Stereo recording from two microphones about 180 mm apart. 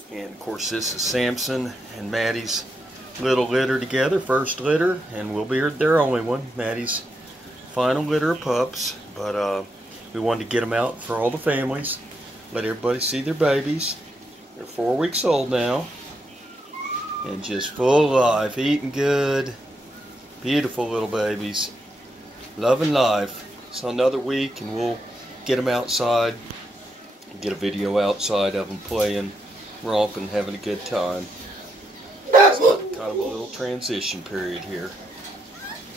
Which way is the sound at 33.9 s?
Centre (ahead or behind).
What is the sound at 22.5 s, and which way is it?
Speech, centre (ahead or behind).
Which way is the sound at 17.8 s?
5° right (ahead or behind).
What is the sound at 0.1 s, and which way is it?
Speech, centre (ahead or behind).